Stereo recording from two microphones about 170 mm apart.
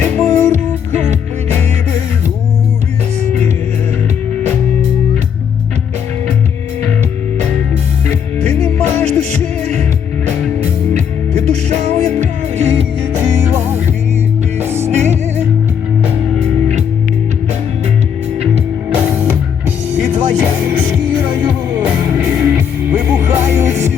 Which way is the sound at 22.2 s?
15° right (ahead or behind).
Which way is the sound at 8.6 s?
10° left (ahead or behind).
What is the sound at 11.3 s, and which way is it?
Music, 40° right (ahead or behind).